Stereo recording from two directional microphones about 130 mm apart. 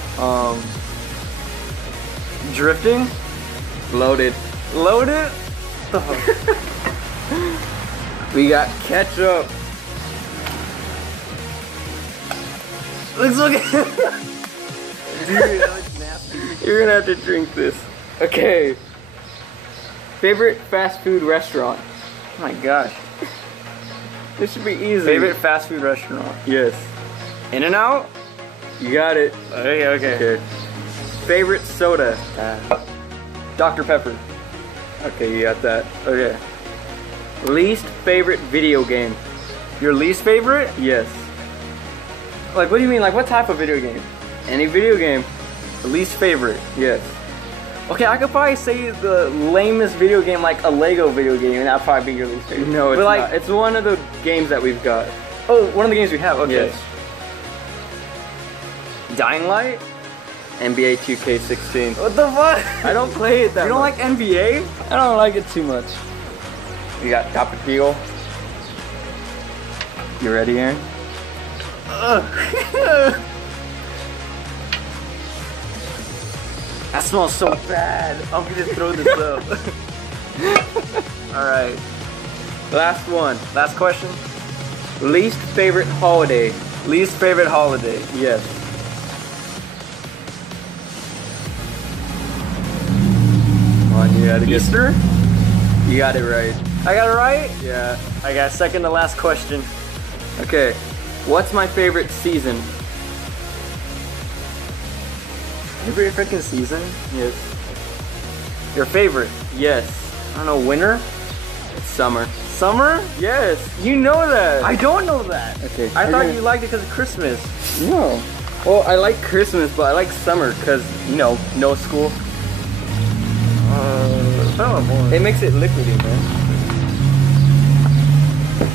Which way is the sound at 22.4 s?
10° right (ahead or behind).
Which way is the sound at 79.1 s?
20° left (ahead or behind).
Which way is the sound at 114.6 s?
15° right (ahead or behind).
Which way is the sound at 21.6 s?
25° left (ahead or behind).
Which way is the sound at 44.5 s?
20° left (ahead or behind).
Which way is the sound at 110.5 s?
15° right (ahead or behind).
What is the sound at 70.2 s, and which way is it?
Speech, 15° left (ahead or behind).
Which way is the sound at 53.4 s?
25° left (ahead or behind).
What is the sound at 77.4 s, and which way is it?
Speech, 30° right (ahead or behind).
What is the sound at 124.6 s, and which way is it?
Speech, 20° right (ahead or behind).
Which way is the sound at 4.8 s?
15° right (ahead or behind).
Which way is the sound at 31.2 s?
15° left (ahead or behind).